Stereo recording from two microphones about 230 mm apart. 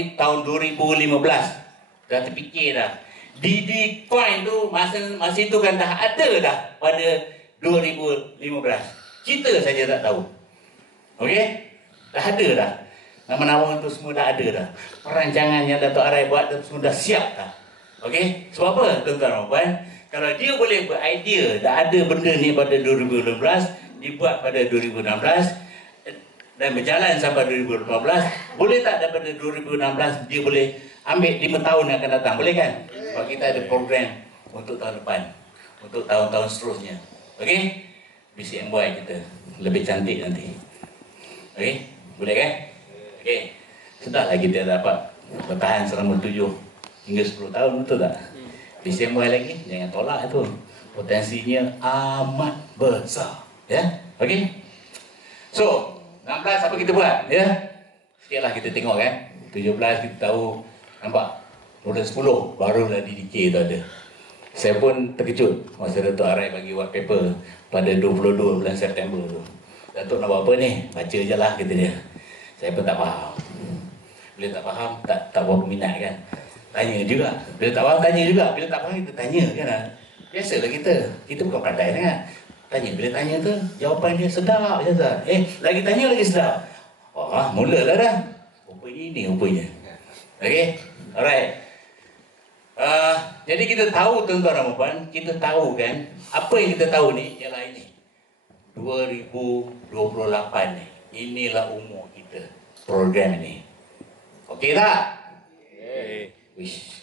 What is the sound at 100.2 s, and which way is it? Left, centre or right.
Speech, centre.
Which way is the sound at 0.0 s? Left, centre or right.
Centre.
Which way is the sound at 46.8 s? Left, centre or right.
Centre.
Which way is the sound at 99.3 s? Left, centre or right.
Left.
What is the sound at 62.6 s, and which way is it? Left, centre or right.
A man's voice, centre.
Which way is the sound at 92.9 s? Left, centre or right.
Centre.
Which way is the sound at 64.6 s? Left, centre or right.
Centre.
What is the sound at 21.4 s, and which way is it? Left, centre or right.
A man's voice, centre.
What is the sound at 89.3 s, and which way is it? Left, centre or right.
A man's voice, centre.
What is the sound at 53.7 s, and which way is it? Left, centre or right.
Speech, centre.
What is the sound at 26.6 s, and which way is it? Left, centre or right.
A man's voice, centre.